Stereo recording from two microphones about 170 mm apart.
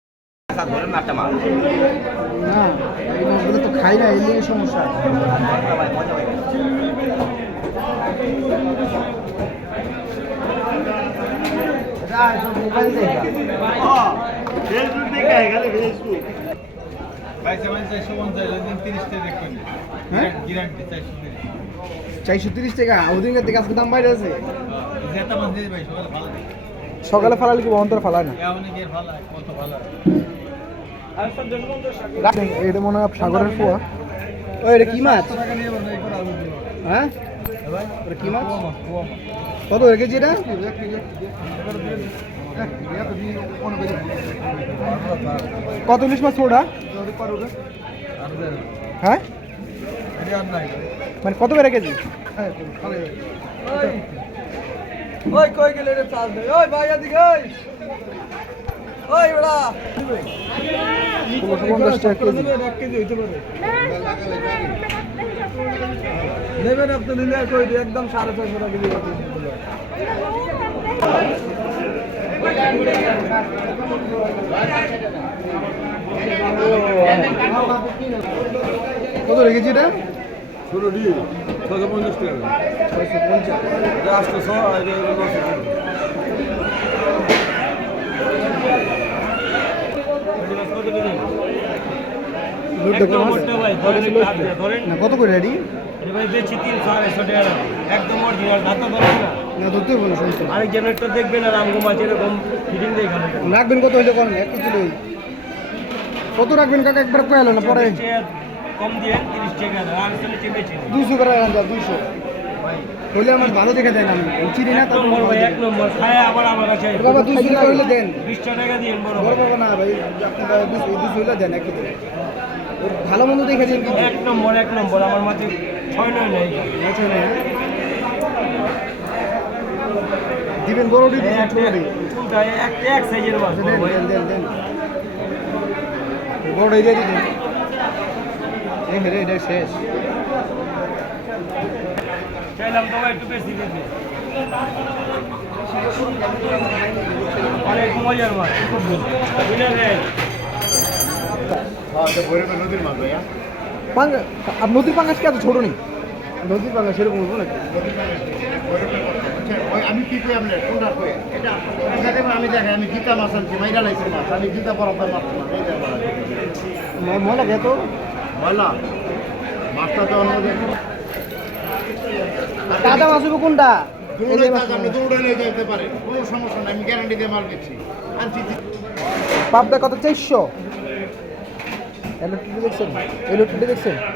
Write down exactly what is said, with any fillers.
এই মাছগুলো তো খাই না, এই নিয়ে সমস্যা। চারশো তিরিশ টাকা ওদিনের থেকে আজকে দাম বাইরে আছে। সকালে ফালালে কি অন্তর ফালায় না? এটা মনে হয় সাগরের পোয়া। ও এটা কি মাছ? হ্যাঁ কি মাছ? কত হয়ে গেছে এটা? কত ইলিশ মাছ ওটা? হ্যাঁ মানে কত বেড়ে কেজি? ওই কই গেলে রে চাল দে। ওই ভাই এদিকে ওই ওই বড়া পঞ্চাশ টাকা কেজি। এক কেজি হইতে পারে নেবেন আপনি নিলে কই দি একদম সাড়ে ছয়শো টাকা কেজি। কত রেখেছি এটা? ষোলো ডি ছয়শো পঞ্চাশ টাকা। ছয়শো পঞ্চাশ আটশো কত করে রেডি? একদম ধরতে বলো আরেক জেনারেটর দেখবেন আর আমগো মাছ এরকম ফিটিং দিয়ে রাখবেন। কত হইলে কম? এক কেজি কত রাখবেন কাকা? একবার কয়ে না পরে কম দিয়ে তিরিশ টাকা আর চলে চেপেছি দুইশো করে আনজা দুইশো হইলে আমার ভালো দেখে দেন। আমি চিনি না তারপর বড় ভাই এক নম্বর খায় আবার আমার কাছে বাবা দুইশো টাকা হইলে দেন। বিশ টাকা দিয়েন বড় বড় বাবা না ভাই আপনারা দুইশো দুইশো হইলে দেন। এক কেজি ভালো মন্দ দেখে দিন। এক নম্বর এক নম্বর আমার মাঝে ছয় নয় নাই ছয় নয় দিবেন। বড় দিবেন ছোটটা এক এক সাইজের মাছ দেন দেন দেন বড় এই দিয়ে দিন। এই রে এটা শেষ চাইলাম তো একটু বেশি দিতে অনেক মজার মাছ বুঝলেন? হ্যাঁ এটা বড় নদীর মাছ ভাইয়া। পাঙ্গা আর নদীর পাঙ্গাস কি এত ছোট নেই? নদীর পাঙ্গাস সেরকম বলবো না। আমি কি কই আপনার কোনটা কই এটা আমি দেখেন আমি গীতা মাছ আনছি মাইরা লাইছি মাছ। আমি গীতা বরাবর মাছ না ময়লা গে তো ময়লা মাছটা তো অন্য দাদা মাছ হবে কোনটা? আপনি দৌড়ে নিয়ে যেতে পারেন কোনো সমস্যা নেই। আমি গ্যারান্টি দিয়ে মাল দিচ্ছি। আনছি পাবদা কত? চারশো। ইলেকট্রিক দেখছেন? ইলেকট্রিক দেখছেন?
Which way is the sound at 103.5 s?
75° left (ahead or behind).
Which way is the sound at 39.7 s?
85° left.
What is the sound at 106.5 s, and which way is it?
A man's voice, 75° left (ahead or behind).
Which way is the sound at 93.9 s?
15° left (ahead or behind).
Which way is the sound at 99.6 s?
90° left.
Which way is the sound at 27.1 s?
15° left (ahead or behind).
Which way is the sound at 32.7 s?
5° left (ahead or behind).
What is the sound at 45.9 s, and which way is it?
A man's voice, 5° left (ahead or behind).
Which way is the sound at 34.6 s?
60° left (ahead or behind).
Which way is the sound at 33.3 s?
Centre (ahead or behind).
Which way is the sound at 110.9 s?
55° left (ahead or behind).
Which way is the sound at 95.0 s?
90° left.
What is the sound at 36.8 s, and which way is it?
Speech, 60° left (ahead or behind).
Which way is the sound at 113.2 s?
90° left.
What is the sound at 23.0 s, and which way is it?
A man's voice, 90° left.